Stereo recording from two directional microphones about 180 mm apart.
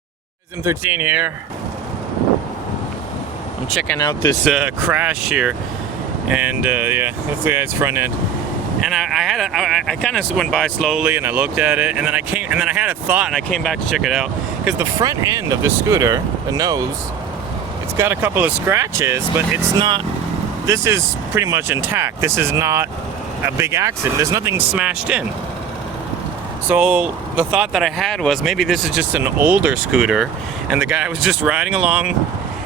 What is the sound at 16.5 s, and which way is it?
Speech, 20° right (ahead or behind).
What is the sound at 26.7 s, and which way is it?
Speech, 10° right (ahead or behind).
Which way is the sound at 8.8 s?
Centre (ahead or behind).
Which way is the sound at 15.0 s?
20° right (ahead or behind).